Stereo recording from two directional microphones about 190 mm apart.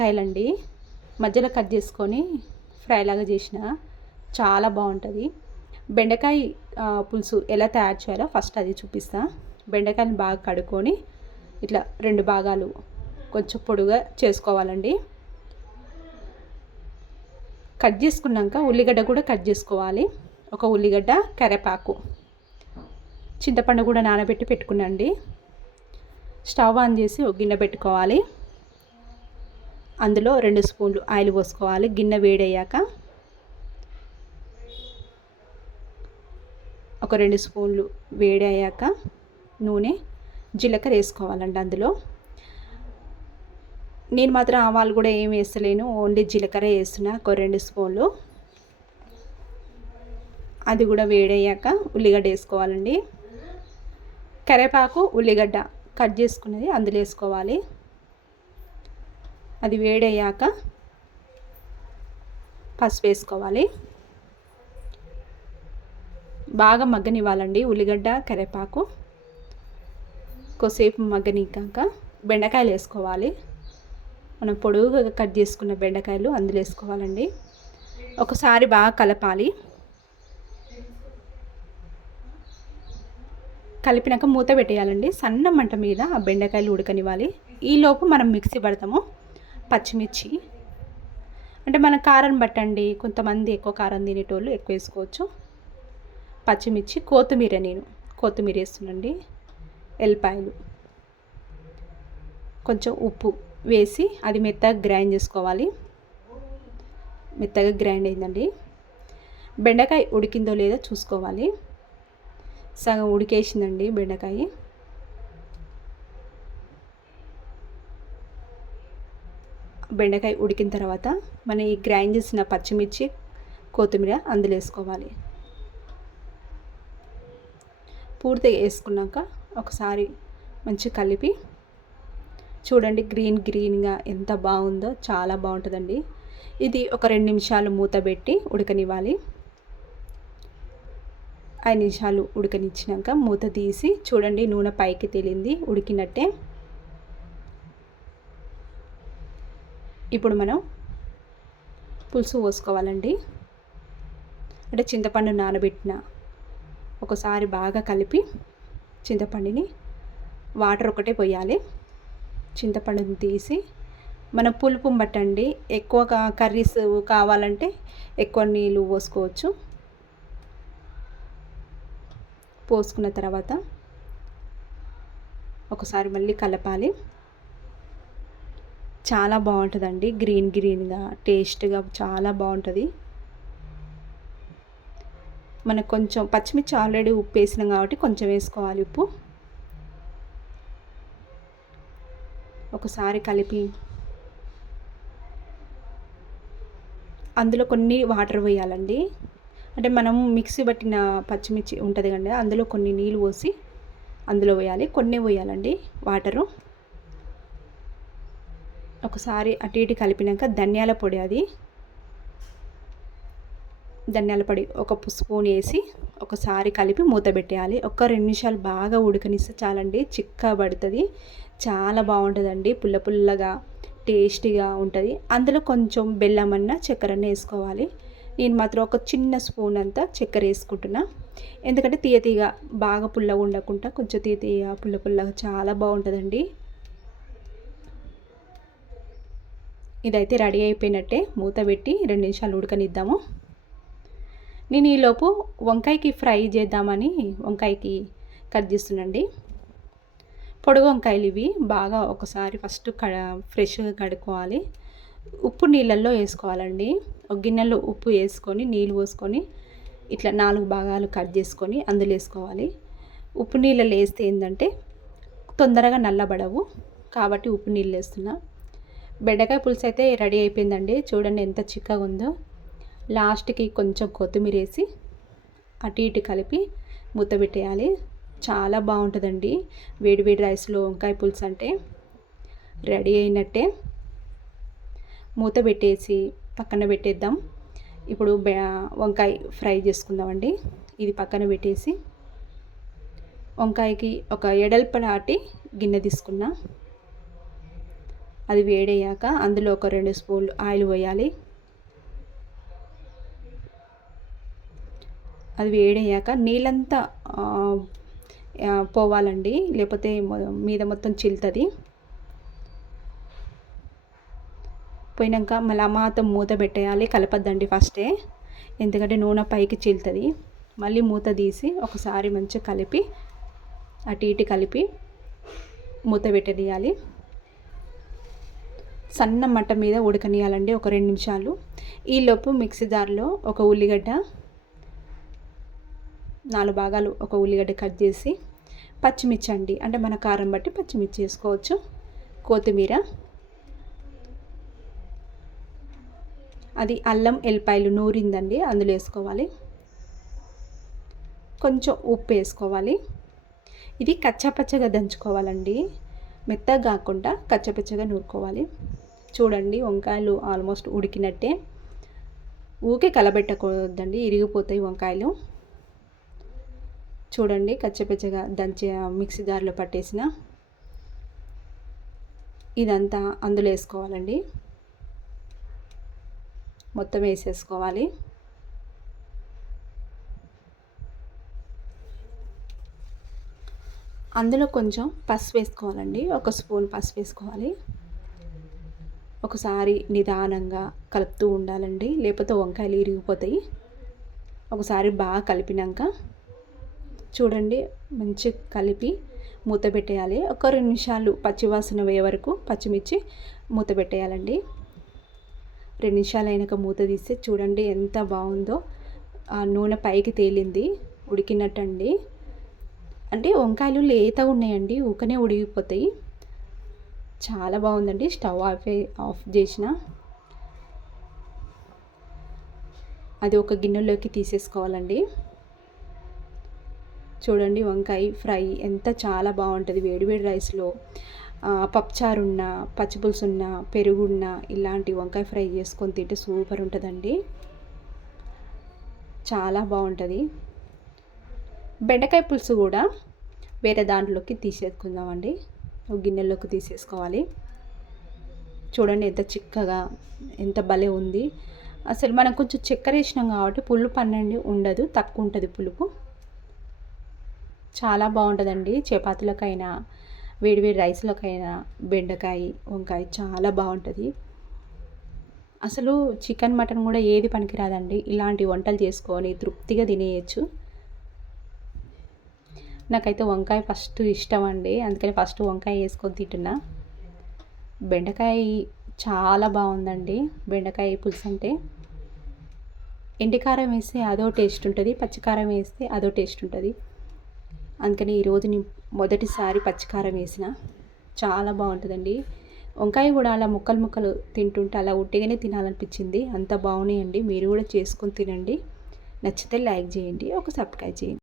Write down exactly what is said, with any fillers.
కాయలండి మధ్యలో కట్ చేసుకొని ఫ్రై లాగా చేసిన చాలా బాగుంటుంది. బెండకాయ పులుసు ఎలా తయారు చేయాలో ఫస్ట్ అది చూపిస్తా. బెండకాయని బాగా కడుక్కొని ఇట్లా రెండు భాగాలు కొంచెం పొడుగా చేసుకోవాలండి. కట్ చేసుకున్నాక ఉల్లిగడ్డ కూడా కట్ చేసుకోవాలి. ఒక ఉల్లిగడ్డ, కరివేపాకు, చింతపండు కూడా నానబెట్టి పెట్టుకున్నాండి. స్టవ్ ఆన్ చేసి ఒక గిన్నె పెట్టుకోవాలి. అందులో రెండు స్పూన్లు ఆయిల్ పోసుకోవాలి. గిన్నె వేడయ్యాక ఒక రెండు స్పూన్లు వేడయ్యాక నూనె, జీలకర్ర వేసుకోవాలండి. అందులో నేను మాత్రం ఆవాలు కూడా ఏం వేస్తలేను, ఓన్లీ జీలకర్ర వేస్తున్నా ఒక రెండు స్పూన్లు. అది కూడా వేడయ్యాక ఉల్లిగడ్డ వేసుకోవాలండి. కరివేపాకు, ఉల్లిగడ్డ కట్ చేసుకున్నది అందులో వేసుకోవాలి. అది వేడయ్యాక పసుపు వేసుకోవాలి. బాగా మగ్గనివ్వాలండి ఉల్లిగడ్డ, కరివేపాకు. కొద్దిసేపు మగ్గనికాక బెండకాయలు వేసుకోవాలి. మనం పొడుగుగా కట్ చేసుకున్న బెండకాయలు అందులో వేసుకోవాలండి. ఒకసారి బాగా కలపాలి. కలిపినాక మూత పెట్టేయాలండి. సన్న మంట మీద ఆ బెండకాయలు ఉడకనివ్వాలి. ఈలోపు మనం మిక్సీ పడతాము. పచ్చిమిర్చి అంటే మన కారం బట్టండి, కొంతమంది ఎక్కువ కారం తినేటోళ్ళు ఎక్కువ వేసుకోవచ్చు. పచ్చిమిర్చి, కొత్తిమీర, నేను కొత్తిమీర వేస్తున్నాండి. ఎల్లిపాయలు, కొంచెం ఉప్పు వేసి అది మెత్తగా గ్రైండ్ చేసుకోవాలి. మెత్తగా గ్రైండ్ అయిందండి. బెండకాయ ఉడికిందో లేదో చూసుకోవాలి. సగం ఉడికేసిందండి బెండకాయ. బెండకాయ ఉడికిన తర్వాత మనం ఈ గ్రైండ్ చేసిన పచ్చిమిర్చి, కొత్తిమీర అందులో వేసుకోవాలి. పూర్తిగా వేసుకున్నాక ఒకసారి మంచిగా కలిపి చూడండి. గ్రీన్ గ్రీన్గా ఎంత బాగుందో, చాలా బాగుంటుందండి. ఇది ఒక రెండు నిమిషాలు మూత పెట్టి ఉడకనివ్వాలి. ఐదు నిమిషాలు ఉడకనిచ్చినాక మూత తీసి చూడండి, నూనె పైకి తేలింది, ఉడికినట్టే. ఇప్పుడు మనం పులుసు పోసుకోవాలండి. అంటే చింతపండు నానబెట్టిన ఒకసారి బాగా కలిపి చింతపండుని, వాటర్ ఒకటే పోయాలి. చింతపండుని తీసి మన పులుపుని బట్టండి, ఎక్కువ కర్రీస్ కావాలంటే ఎక్కువ నీళ్ళు పోసుకోవచ్చు. పోసుకున్న తర్వాత ఒకసారి మళ్ళీ కలపాలి. చాలా బాగుంటుందండి. గ్రీన్ గ్రీన్గా టేస్ట్గా చాలా బాగుంటుంది. మనకు కొంచెం పచ్చిమిర్చి ఆల్రెడీ ఉప్పు వేసినాం కాబట్టి కొంచెం వేసుకోవాలి ఉప్పు. ఒకసారి కలిపి అందులో కొన్ని వాటర్ వేయాలండి. అంటే మనం మిక్సీ పట్టిన పచ్చిమిర్చి ఉంటుంది కండి, అందులో కొన్ని నీళ్ళు పోసి అందులో వేయాలి. కొన్ని వేయాలండి వాటరు. ఒకసారి అటు ఇటు కలిపినాక ధనియాల పొడి, అది ధనియాల పొడి ఒక స్పూన్ వేసి ఒకసారి కలిపి మూత పెట్టేయాలి. ఒక రెండు నిమిషాలు బాగా ఉడకనిస్తే చాలండి, చిక్క పడుతుంది. చాలా బాగుంటుందండి. పుల్ల పుల్లగా టేస్టీగా ఉంటుంది. అందులో కొంచెం బెల్లం అన్న చక్కెర అన్న వేసుకోవాలి. నేను మాత్రం ఒక చిన్న స్పూన్ అంతా చక్కెర వేసుకుంటున్నా. ఎందుకంటే తీయ తీయగా బాగా పుల్లగా ఉండకుండా కొంచెం తీయ తీయగా పుల్ల పుల్లగా చాలా బాగుంటుందండి. ఇదైతే రెడీ అయిపోయినట్టే. మూత పెట్టి రెండు నిమిషాలు ఉడకనిద్దాము. నేను ఈలోపు వంకాయకి ఫ్రై చేద్దామని వంకాయకి కట్ చేస్తున్నాండి. పొడుగు వంకాయలు ఇవి. బాగా ఒకసారి ఫస్ట్ క ఫ్రెష్గా కడుక్కోవాలి. ఉప్పు నీళ్ళల్లో వేసుకోవాలండి. ఒక గిన్నెలో ఉప్పు వేసుకొని నీళ్ళు పోసుకొని ఇట్లా నాలుగు భాగాలు కట్ చేసుకొని అందులో వేసుకోవాలి. ఉప్పు నీళ్ళలో వేస్తే ఏంటంటే తొందరగా నల్లబడవు, కాబట్టి ఉప్పు నీళ్ళు వేస్తున్నా. బెండకాయ పులుసు అయితే రెడీ అయిపోయిందండి. చూడండి ఎంత చిక్కగా ఉందో. లాస్ట్కి కొంచెం కొత్తిమీర వేసి అటు ఇటు కలిపి మూత పెట్టేయాలి. చాలా బాగుంటుందండి. వేడి వేడి రైస్లో వంకాయ పులుసు అంటే రెడీ అయినట్టే. మూత పెట్టేసి పక్కన పెట్టేద్దాం. ఇప్పుడు వంకాయ ఫ్రై చేసుకుందామండి. ఇది పక్కన పెట్టేసి వంకాయకి ఒక ఎడల్పలాటి గిన్నె తీసుకున్నా. అది వేడయ్యాక అందులో ఒక రెండు స్పూన్లు ఆయిల్ పోయాలి. అది వేడయ్యాక నీళ్ళంతా పోవాలండి, లేకపోతే మీద మొత్తం చిల్లుతుంది. పోయినాక మళ్ళీ మాత్రం మూత పెట్టేయాలి. కలపద్దండి ఫస్టే, ఎందుకంటే నూనె పైకి చిల్లుతుంది. మళ్ళీ మూత తీసి ఒకసారి మంచిగా కలిపి అటు ఇటు కలిపి మూత పెట్టేయాలి. సన్న మంట మీద ఉడకనియాలండి ఒక రెండు నిమిషాలు. ఈలోపు మిక్సీ జార్లో ఒక ఉల్లిగడ్డ నాలుగు భాగాలు ఒక ఉల్లిగడ్డ కట్ చేసి, పచ్చిమిర్చి అండి, అంటే మన కారం బట్టి పచ్చిమిర్చి వేసుకోవచ్చు, కొత్తిమీర, అది అల్లం ఎల్లిపాయలు నూరిందండి అందులో వేసుకోవాలి. కొంచెం ఉప్పు వేసుకోవాలి. ఇది కచ్చాపచ్చగా దంచుకోవాలండి, మెత్తగా కాకుండా కచ్చపచ్చగా నూరుకోవాలి. చూడండి వంకాయలు ఆల్మోస్ట్ ఉడికినట్టే. ఊకే కలబెట్టకూడదండి, ఇరిగిపోతాయి వంకాయలు. చూడండి కచ్చపచ్చగా దంచే మిక్సీ జార్లో పట్టేసిన ఇదంతా అందులో వేసుకోవాలండి. మొత్తం వేసేసుకోవాలి. అందులో కొంచెం పసుపు వేసుకోవాలండి. ఒక స్పూన్ పసుపు వేసుకోవాలి. ఒకసారి నిదానంగా కలుపుతూ ఉండాలండి, లేకపోతే వంకాయలు ఇరిగిపోతాయి. ఒకసారి బాగా కలిపినాక చూడండి మంచిగా కలిపి మూత పెట్టేయాలి. ఒక రెండు నిమిషాలు పచ్చివాసన పోయే వరకు పచ్చిమిర్చి మూత పెట్టేయాలండి. రెండు నిమిషాలు అయినాక మూత తీస్తే చూడండి ఎంత బాగుందో. ఆ నూనె పైకి తేలింది, ఉడికినట్టండి. అంటే వంకాయలు లేతగా ఉన్నాయండి, ఊకనే ఉడిగిపోతాయి. చాలా బాగుందండి. స్టవ్ ఆఫ్ ఆఫ్ చేసిన అది ఒక గిన్నెలోకి తీసేసుకోవాలండి. చూడండి వంకాయ ఫ్రై ఎంత చాలా బాగుంటుంది. వేడివేడి రైస్లో పప్పుచారు ఉన్న, పచ్చిపులుసు ఉన్న, పెరుగున్న ఇలాంటి వంకాయ ఫ్రై చేసుకొని తింటే సూపర్ ఉంటుందండి. చాలా బాగుంటుంది. బెండకాయ పులుసు కూడా వేరే దాంట్లోకి తీసేసుకుందామండి. ఒక గిన్నెలోకి తీసేసుకోవాలి. చూడండి ఎంత చిక్కగా ఎంత భలే ఉంది. అసలు మనం కొంచెం చక్కెర వేసినాం కాబట్టి పులుపు అనండి ఉండదు, తక్కువ ఉంటుంది పులుపు. చాలా బాగుంటుందండి. చపాతీలకైనా వేడివేడి రైస్లోకైనా బెండకాయ వంకాయ చాలా బాగుంటుంది. అసలు చికెన్ మటన్ కూడా ఏది పనికిరాదండి. ఇలాంటి వంటలు చేసుకొని తృప్తిగా తినేయచ్చు. నాకైతే వంకాయ ఫస్ట్ ఇష్టం అండి, అందుకని ఫస్ట్ వంకాయ వేసుకొని తింటున్నా. బెండకాయ చాలా బాగుందండి. బెండకాయ పులుసు అంటే ఎండికారం వేస్తే అదో టేస్ట్ ఉంటుంది, పచ్చికారం వేస్తే అదో టేస్ట్ ఉంటుంది. అందుకని ఈరోజు నేను మొదటిసారి పచ్చికారం వేసిన. చాలా బాగుంటుందండి. వంకాయ కూడా అలా ముక్కలు ముక్కలు తింటుంటే అలా ఉట్టిగానే తినాలనిపించింది. అంత బాగున్నాయండి. మీరు కూడా చేసుకొని తినండి. నచ్చితే లైక్ చేయండి, ఒక సబ్స్క్రైబ్ చేయండి.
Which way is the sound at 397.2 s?
30° right (ahead or behind).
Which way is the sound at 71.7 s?
30° right (ahead or behind).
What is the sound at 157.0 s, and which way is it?
Speech, 30° right (ahead or behind).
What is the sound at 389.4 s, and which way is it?
A woman's voice, 30° right (ahead or behind).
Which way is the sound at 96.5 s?
35° right (ahead or behind).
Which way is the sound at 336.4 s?
30° right (ahead or behind).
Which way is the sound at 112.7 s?
30° right (ahead or behind).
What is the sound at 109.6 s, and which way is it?
A woman's voice, 30° right (ahead or behind).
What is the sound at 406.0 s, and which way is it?
A woman's voice, 30° right (ahead or behind).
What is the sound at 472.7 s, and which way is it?
A woman's voice, 30° right (ahead or behind).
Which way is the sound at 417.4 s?
30° right (ahead or behind).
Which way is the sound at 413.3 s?
30° right (ahead or behind).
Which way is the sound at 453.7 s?
30° right (ahead or behind).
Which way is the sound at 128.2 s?
30° right (ahead or behind).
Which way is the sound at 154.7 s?
30° right (ahead or behind).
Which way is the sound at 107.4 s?
30° right (ahead or behind).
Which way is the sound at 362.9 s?
30° right (ahead or behind).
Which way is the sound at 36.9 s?
30° right (ahead or behind).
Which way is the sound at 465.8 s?
30° right (ahead or behind).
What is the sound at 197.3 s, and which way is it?
A woman's voice, 35° right (ahead or behind).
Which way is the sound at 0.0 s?
30° right (ahead or behind).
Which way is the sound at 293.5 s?
30° right (ahead or behind).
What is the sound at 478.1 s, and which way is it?
Speech, 30° right (ahead or behind).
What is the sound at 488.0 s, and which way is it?
A woman's voice, 30° right (ahead or behind).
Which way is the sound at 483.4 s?
30° right (ahead or behind).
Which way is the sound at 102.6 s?
30° right (ahead or behind).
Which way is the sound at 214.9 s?
35° right (ahead or behind).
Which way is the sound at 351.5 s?
30° right (ahead or behind).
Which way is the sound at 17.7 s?
30° right (ahead or behind).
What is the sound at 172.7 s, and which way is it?
A woman's voice, 30° right (ahead or behind).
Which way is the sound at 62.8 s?
30° right (ahead or behind).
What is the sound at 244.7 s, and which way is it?
A woman's voice, 30° right (ahead or behind).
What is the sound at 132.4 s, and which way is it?
Speech, 30° right (ahead or behind).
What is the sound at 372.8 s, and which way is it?
A woman's voice, 30° right (ahead or behind).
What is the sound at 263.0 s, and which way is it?
A woman's voice, 30° right (ahead or behind).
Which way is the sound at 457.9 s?
30° right (ahead or behind).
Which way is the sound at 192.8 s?
35° right (ahead or behind).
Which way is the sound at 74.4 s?
30° right (ahead or behind).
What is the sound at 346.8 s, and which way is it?
Speech, 30° right (ahead or behind).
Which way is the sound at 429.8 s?
30° right (ahead or behind).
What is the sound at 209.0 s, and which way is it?
A woman's voice, 35° right (ahead or behind).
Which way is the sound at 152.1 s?
30° right (ahead or behind).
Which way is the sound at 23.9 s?
30° right (ahead or behind).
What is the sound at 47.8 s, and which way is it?
Speech, 35° right (ahead or behind).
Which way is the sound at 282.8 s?
30° right (ahead or behind).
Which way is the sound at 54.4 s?
35° right (ahead or behind).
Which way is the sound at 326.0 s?
30° right (ahead or behind).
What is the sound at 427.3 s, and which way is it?
A woman's voice, 30° right (ahead or behind).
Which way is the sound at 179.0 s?
40° right (ahead or behind).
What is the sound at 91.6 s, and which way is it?
A woman's voice, 35° right (ahead or behind).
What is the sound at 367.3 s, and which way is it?
A woman's voice, 25° right (ahead or behind).